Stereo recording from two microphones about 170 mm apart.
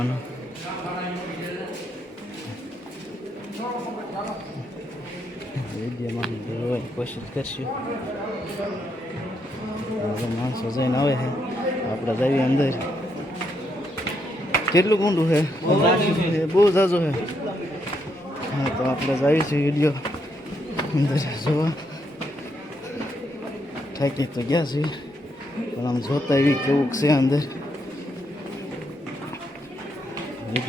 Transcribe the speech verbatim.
વિડીયોમાં જોવાની કોશિશ કરશું. માણસો જઈને આવે છે, આપણે જઈએ અંદર. કેટલું ઊંડું છે, બહુ ઝાઝો છે. હા, તો આપણે જઈએ છીએ વિડીયો અંદર જોવા. થાકી તો ગયા છીએ, પણ આમ જોતા એવી કેવું છે અંદર.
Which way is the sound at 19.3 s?
15° left (ahead or behind).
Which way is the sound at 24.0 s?
20° left (ahead or behind).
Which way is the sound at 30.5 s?
40° right (ahead or behind).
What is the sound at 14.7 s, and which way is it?
Speech, 20° left (ahead or behind).